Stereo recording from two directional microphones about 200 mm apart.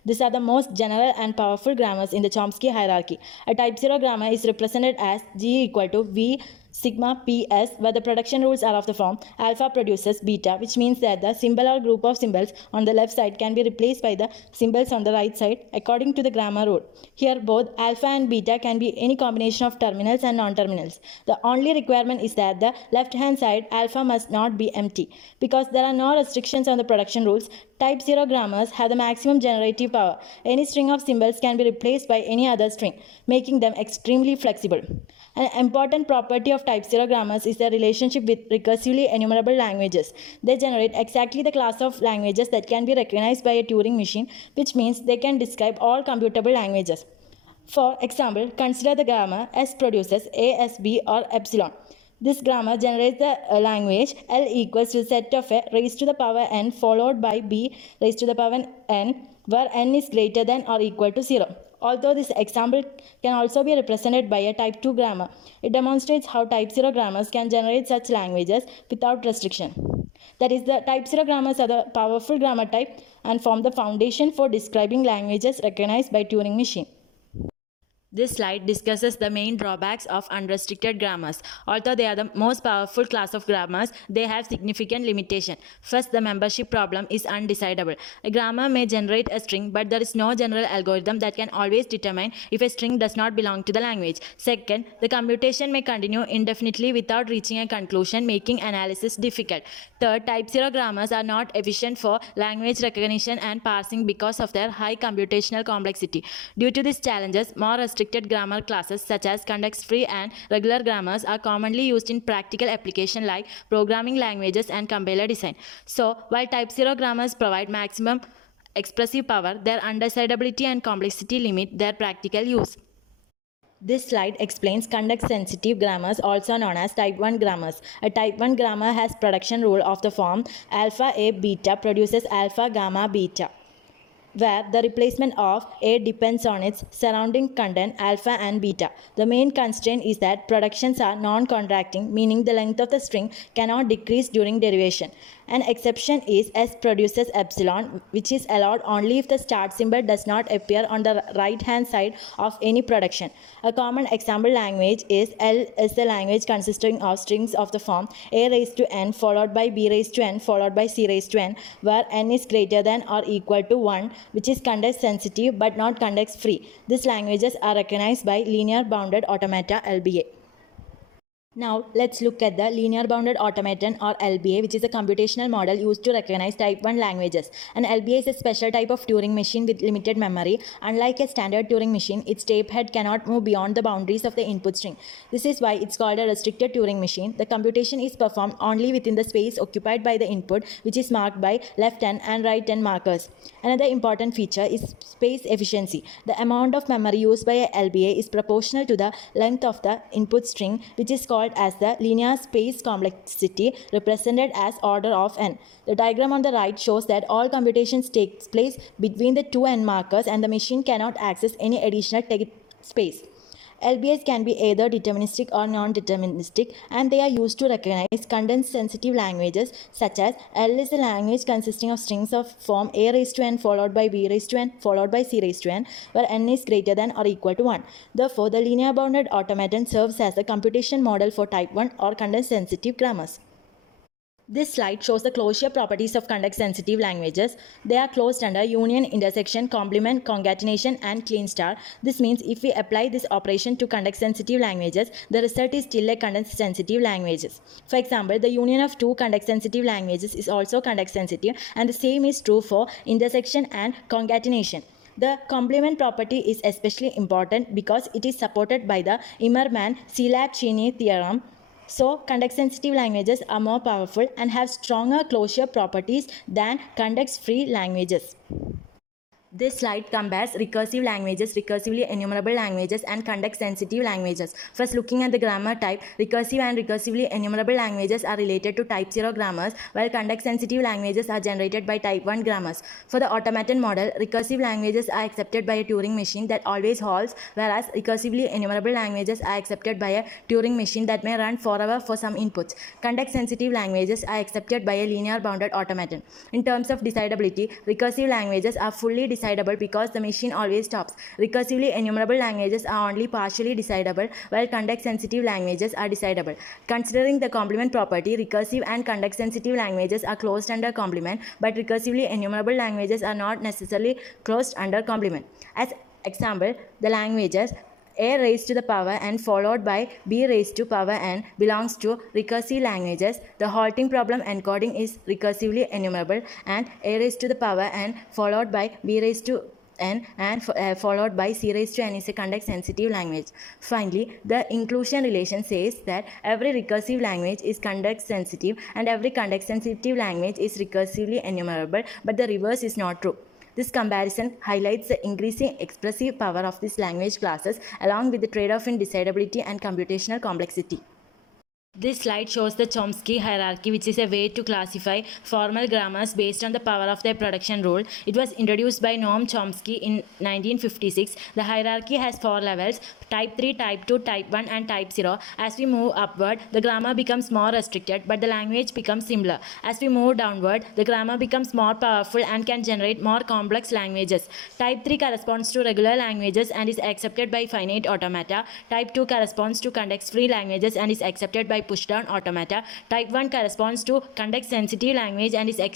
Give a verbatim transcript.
These are the most general and powerful grammars in the Chomsky hierarchy. A type zero grammar is represented as G equal to V sigma P S, where the production rules are of the form alpha produces beta, which means that the symbol or group of symbols on the left side can be replaced by the symbols on the right side according to the grammar rule. Here both alpha and beta can be any combination of terminals and non-terminals. The only requirement is that the left hand side alpha must not be empty. Because there are no restrictions on the production rules, type zero grammars have the maximum generative power. Any string of symbols can be replaced by any other string, making them extremely flexible. An important property of type zero grammars is their relationship with recursively enumerable languages. They generate exactly the class of languages that can be recognized by a Turing machine, which means they can describe all computable languages. For example, consider the grammar S produces A S B or epsilon. This grammar generates the uh, language L equals to the set of A raised to the power n followed by B raised to the power n, where n is greater than or equal to zero. Although this example can also be represented by a type two grammar, it demonstrates how type zero grammars can generate such languages without restriction. That is, the type zero grammars are the powerful grammar type and form the foundation for describing languages recognized by Turing machine. This slide discusses the main drawbacks of unrestricted grammars. Although they are the most powerful class of grammars, they have significant limitation. First, the membership problem is undecidable. A grammar may generate a string, but there is no general algorithm that can always determine if a string does not belong to the language. Second, the computation may continue indefinitely without reaching a conclusion, making analysis difficult. Third, type zero grammars are not efficient for language recognition and parsing because of their high computational complexity. Due to these challenges, more restricted grammar classes such as context-free and regular grammars are commonly used in practical application like programming languages and compiler design. So, while type zero grammars provide maximum expressive power, their undecidability and complexity limit their practical use. This slide explains context-sensitive grammars, also known as type one grammars. A type one grammar has production rule of the form alpha A beta produces alpha gamma beta, where the replacement of A depends on its surrounding content alpha and beta. The main constraint is that productions are non-contracting, meaning the length of the string cannot decrease during derivation. An exception is S produces epsilon, which is allowed only if the start symbol does not appear on the right-hand side of any production. A common example language is L is the language consisting of strings of the form A raised to n followed by B raised to n followed by C raised to n, where n is greater than or equal to one, which is context sensitive but not context free. These languages are recognized by linear bounded automata L B A. Now let's look at the linear bounded automaton or L B A, which is a computational model used to recognize type one languages. An L B A is a special type of Turing machine with limited memory. Unlike a standard Turing machine, its tape head cannot move beyond the boundaries of the input string. This is why it's called a restricted Turing machine. The computation is performed only within the space occupied by the input, which is marked by left hand and right hand markers. Another important feature is space efficiency. The amount of memory used by a L B A is proportional to the length of the input string, which is called as the linear space complexity, represented as order of n. The diagram on the right shows that all computations takes place between the two n markers and the machine cannot access any additional space. L B S can be either deterministic or non-deterministic, and they are used to recognize context-sensitive languages such as L is a language consisting of strings of form a raised to n followed by b raised to n followed by c raised to n, where n is greater than or equal to one. Therefore, the linear bounded automaton serves as a computation model for type one or context-sensitive grammars. This slide shows the closure properties of context-sensitive languages. They are closed under union, intersection, complement, concatenation, and clean star. This means if we apply this operation to context-sensitive languages, the result is still a context-sensitive languages. For example, the union of two context-sensitive languages is also context-sensitive, and the same is true for intersection and concatenation. The complement property is especially important because it is supported by the Immermann-Celac-Cheney theorem. So, context-sensitive languages are more powerful and have stronger closure properties than context-free languages. This slide compares recursive languages, recursively enumerable languages, and context-sensitive languages. First, looking at the grammar type, recursive and recursively enumerable languages are related to type zero grammars, while context-sensitive languages are generated by type one grammars. For the automaton model, recursive languages are accepted by a Turing machine that always halts, whereas recursively enumerable languages are accepted by a Turing machine that may run forever for some inputs. Context-sensitive languages are accepted by a linear-bounded automaton. In terms of decidability, recursive languages are fully decidable because the machine always stops. Recursively enumerable languages are only partially decidable, while context-sensitive languages are decidable. Considering the complement property, recursive and context-sensitive languages are closed under complement, but recursively enumerable languages are not necessarily closed under complement. As example, the languages a raised to the power n followed by b raised to power n belongs to recursive languages. The halting problem encoding is recursively enumerable, and a raised to the power n followed by b raised to n and uh, followed by c raised to n is a context-sensitive language. Finally, the inclusion relation says that every recursive language is context-sensitive and every context-sensitive language is recursively enumerable, but the reverse is not true. This comparison highlights the increasing expressive power of these language classes along with the trade-off in decidability and computational complexity. This slide shows the Chomsky hierarchy, which is a way to classify formal grammars based on the power of their production rule. It was introduced by Noam Chomsky in nineteen fifty-six. The hierarchy has four levels: type three, type two, type one, and type zero. As we move upward, the grammar becomes more restricted, but the language becomes simpler. As we move downward, the grammar becomes more powerful and can generate more complex languages. Type three corresponds to regular languages and is accepted by finite automata. Type two corresponds to context-free languages and is accepted by push-down automata. Type one corresponds to context-sensitive language and is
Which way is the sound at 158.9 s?
35° left (ahead or behind).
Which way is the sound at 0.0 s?
30° left (ahead or behind).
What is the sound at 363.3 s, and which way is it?
A woman's voice, 45° left (ahead or behind).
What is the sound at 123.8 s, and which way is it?
A woman's voice, 40° left (ahead or behind).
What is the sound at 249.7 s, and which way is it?
A woman's voice, 35° left (ahead or behind).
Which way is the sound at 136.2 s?
35° left (ahead or behind).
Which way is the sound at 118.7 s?
50° left (ahead or behind).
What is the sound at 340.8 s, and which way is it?
Speech, 5° left (ahead or behind).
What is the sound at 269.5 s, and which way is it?
A woman's voice, 20° left (ahead or behind).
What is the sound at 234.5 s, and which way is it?
A woman's voice, 40° left (ahead or behind).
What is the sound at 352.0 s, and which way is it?
A woman's voice, 40° left (ahead or behind).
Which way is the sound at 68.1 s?
35° left (ahead or behind).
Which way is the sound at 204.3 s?
30° left (ahead or behind).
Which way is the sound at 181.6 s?
30° left (ahead or behind).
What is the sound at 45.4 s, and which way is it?
A woman's voice, 30° left (ahead or behind).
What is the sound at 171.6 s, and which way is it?
Speech, 35° left (ahead or behind).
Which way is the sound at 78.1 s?
40° left (ahead or behind).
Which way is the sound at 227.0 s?
30° left (ahead or behind).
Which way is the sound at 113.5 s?
45° left (ahead or behind).